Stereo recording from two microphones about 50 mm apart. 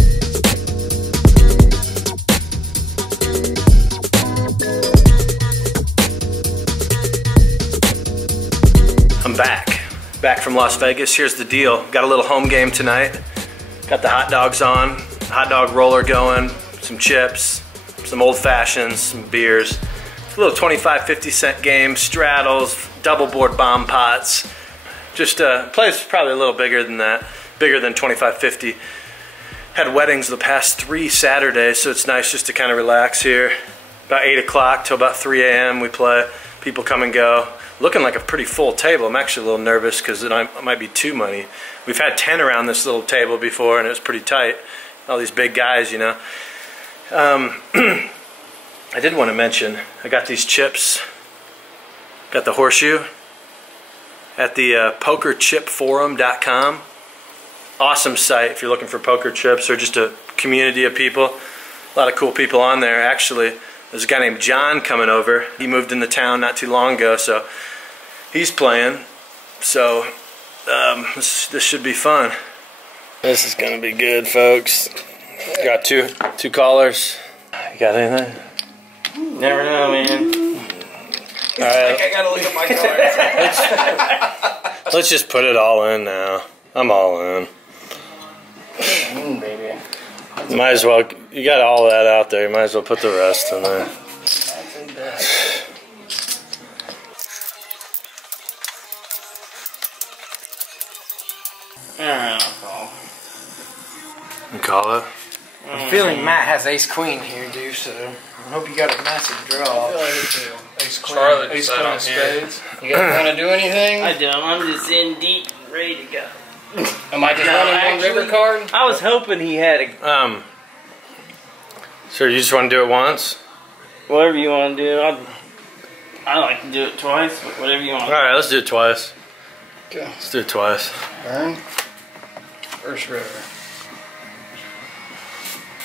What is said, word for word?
I'm back. Back from Las Vegas. Here's the deal. Got a little home game tonight. Got the hot dogs on, hot dog roller going, some chips, some old fashions, some beers. It's a little twenty-five, fifty cent game, straddles, double board bomb pots. Just uh, place probably a little bigger than that, bigger than twenty-five, fifty. Had weddings the past three Saturdays, so it's nice just to kind of relax here. About eight o'clock till about three A M we play. People come and go. Looking like a pretty full table. I'm actually a little nervous because it might be too many. We've had ten around this little table before and it was pretty tight. All these big guys, you know. Um, I did want to mention, I got these chips. Got the horseshoe at the uh, poker chip forum dot com. Awesome site if you're looking for poker chips or just a community of people. A lot of cool people on there. Actually, there's a guy named John coming over. He moved into town not too long ago, so he's playing. So um, this, this should be fun. This is gonna be good, folks. Got two two callers. You got anything? Never know, man. All right. I gotta look at my cards. let's, let's just put it all in now. I'm all in. Mm, baby. Might as well. You got all that out there. You might as well put the rest in there. Alright, I'll call. You call it? I'm feeling Matt has ace queen here, dude, so I hope you got a massive draw. I feel like it too. Ace queen, Charlotte ace queen of spades. You guys want to do anything? I don't. I'm just in deep, ready to go. Am I just no, running actually, one river card? I was hoping he had a... Um... So you just want to do it once? Whatever you want to do. I'd, I like to do it twice, but whatever you want. Alright, let's do it twice. Okay. Let's do it twice. Burn. First river.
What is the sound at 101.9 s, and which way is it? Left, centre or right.
Speech, centre.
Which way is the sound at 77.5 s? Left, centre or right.
Centre.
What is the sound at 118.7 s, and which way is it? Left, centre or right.
Speech, right.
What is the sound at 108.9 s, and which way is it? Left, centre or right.
Speech, centre.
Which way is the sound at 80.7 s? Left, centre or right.
Right.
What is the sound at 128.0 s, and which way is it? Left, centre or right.
Speech, centre.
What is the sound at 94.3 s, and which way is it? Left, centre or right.
Snort, centre.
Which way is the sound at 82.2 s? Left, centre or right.
Right.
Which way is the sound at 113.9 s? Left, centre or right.
Right.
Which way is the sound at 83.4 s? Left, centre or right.
Centre.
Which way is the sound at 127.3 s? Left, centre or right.
Centre.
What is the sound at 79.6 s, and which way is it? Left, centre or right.
Male singing, right.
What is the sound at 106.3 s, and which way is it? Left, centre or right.
Speech, left.